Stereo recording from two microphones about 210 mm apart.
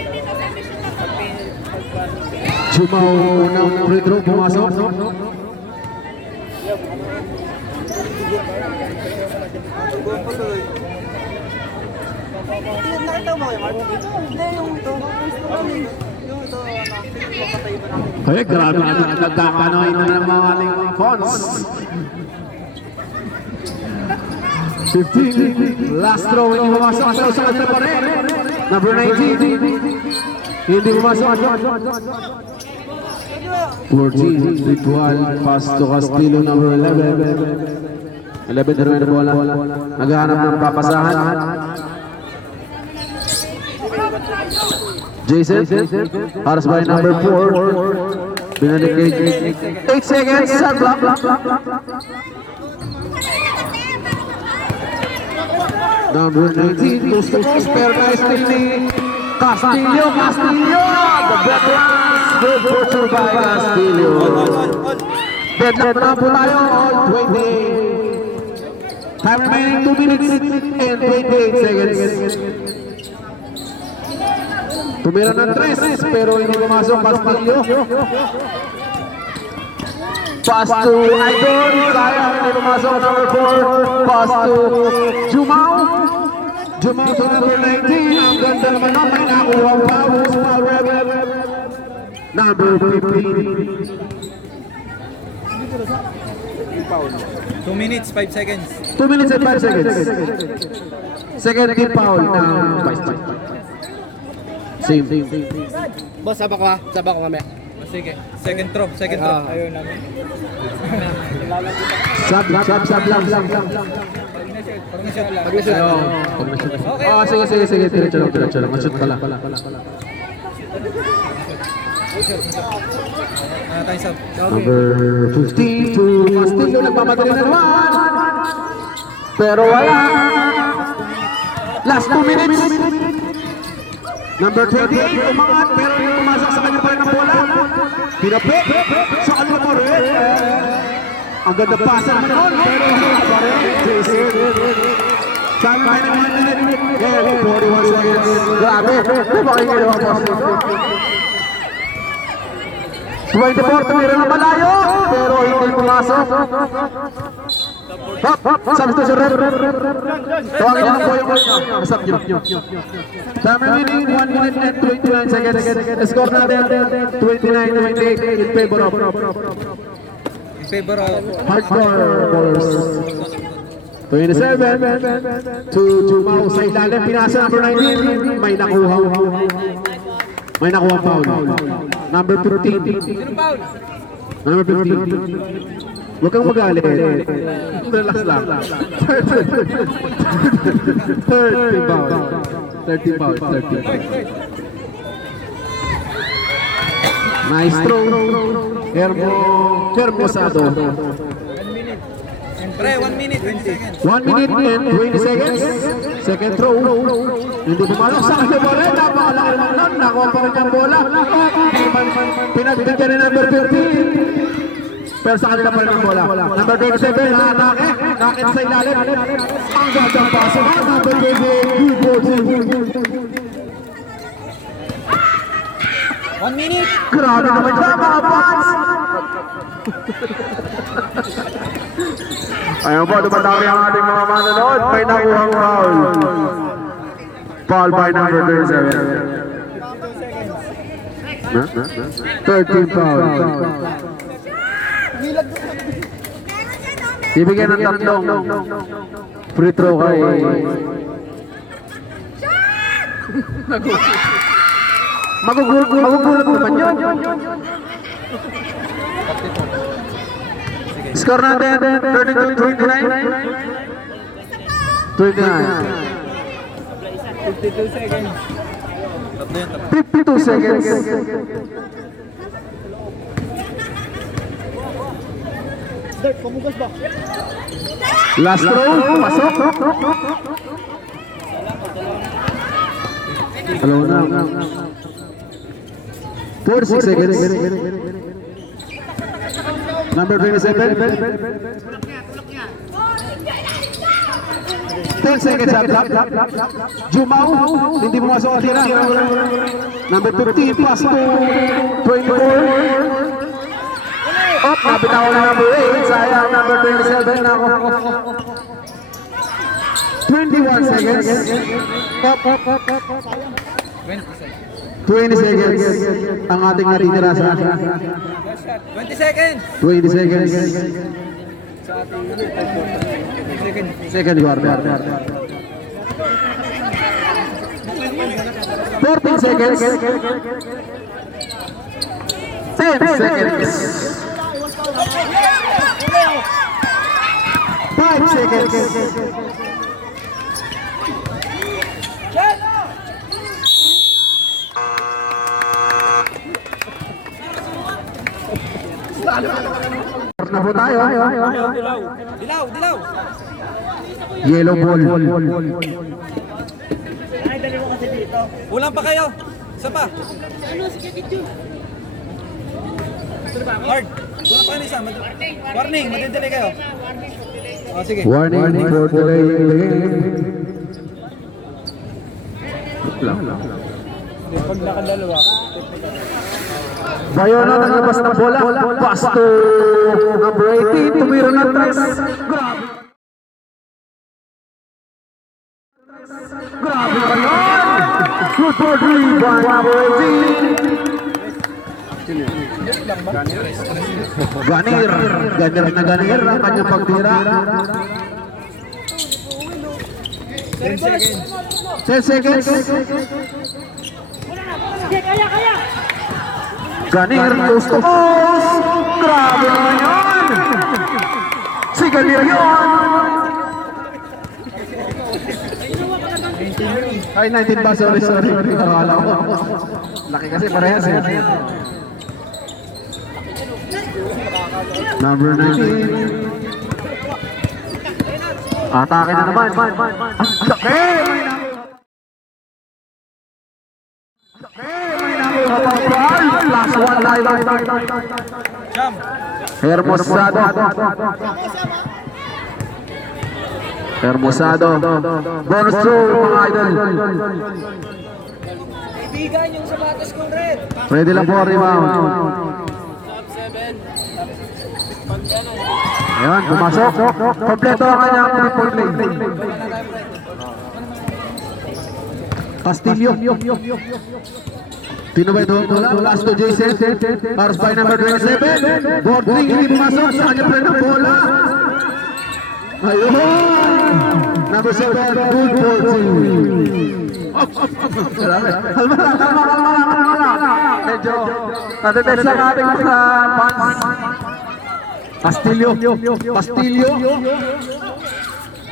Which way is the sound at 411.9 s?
10° left (ahead or behind).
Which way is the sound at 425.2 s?
40° left (ahead or behind).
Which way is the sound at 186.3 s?
40° left (ahead or behind).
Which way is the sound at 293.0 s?
45° left (ahead or behind).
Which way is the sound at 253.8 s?
40° left (ahead or behind).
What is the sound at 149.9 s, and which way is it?
Speech, 20° left (ahead or behind).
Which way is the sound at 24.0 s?
40° left (ahead or behind).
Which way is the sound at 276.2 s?
40° right (ahead or behind).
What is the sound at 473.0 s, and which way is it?
Music, 40° left (ahead or behind).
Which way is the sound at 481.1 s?
5° right (ahead or behind).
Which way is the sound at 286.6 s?
40° left (ahead or behind).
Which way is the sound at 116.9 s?
50° left (ahead or behind).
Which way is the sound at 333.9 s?
Centre (ahead or behind).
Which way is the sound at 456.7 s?
10° right (ahead or behind).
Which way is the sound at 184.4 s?
40° left (ahead or behind).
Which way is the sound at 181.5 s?
45° right (ahead or behind).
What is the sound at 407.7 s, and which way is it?
A man's voice, 10° left (ahead or behind).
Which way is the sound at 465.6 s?
40° left (ahead or behind).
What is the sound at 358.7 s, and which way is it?
Speech, 30° left (ahead or behind).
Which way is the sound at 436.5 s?
5° right (ahead or behind).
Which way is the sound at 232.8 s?
5° right (ahead or behind).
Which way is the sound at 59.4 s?
15° left (ahead or behind).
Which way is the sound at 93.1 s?
40° left (ahead or behind).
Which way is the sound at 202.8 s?
55° left (ahead or behind).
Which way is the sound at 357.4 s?
50° right (ahead or behind).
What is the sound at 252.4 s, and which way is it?
Screaming, 40° left (ahead or behind).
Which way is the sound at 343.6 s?
55° left (ahead or behind).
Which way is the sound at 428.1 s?
50° right (ahead or behind).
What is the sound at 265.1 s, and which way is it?
Speech, centre (ahead or behind).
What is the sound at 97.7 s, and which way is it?
Speech, 55° left (ahead or behind).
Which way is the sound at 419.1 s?
40° left (ahead or behind).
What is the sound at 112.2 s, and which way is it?
Speech, 40° left (ahead or behind).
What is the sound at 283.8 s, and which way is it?
Speech, 35° left (ahead or behind).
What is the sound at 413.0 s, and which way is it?
Music, 5° right (ahead or behind).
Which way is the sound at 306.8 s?
15° left (ahead or behind).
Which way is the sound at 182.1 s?
40° left (ahead or behind).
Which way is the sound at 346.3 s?
40° right (ahead or behind).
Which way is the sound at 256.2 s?
5° left (ahead or behind).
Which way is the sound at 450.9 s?
5° right (ahead or behind).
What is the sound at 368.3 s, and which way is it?
Speech, 20° left (ahead or behind).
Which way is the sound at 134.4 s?
40° left (ahead or behind).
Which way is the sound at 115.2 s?
50° left (ahead or behind).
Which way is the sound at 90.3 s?
40° left (ahead or behind).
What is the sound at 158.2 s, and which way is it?
Music, centre (ahead or behind).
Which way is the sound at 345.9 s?
40° left (ahead or behind).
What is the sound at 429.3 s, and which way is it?
Speech, 5° right (ahead or behind).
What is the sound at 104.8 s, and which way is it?
Speech, 40° left (ahead or behind).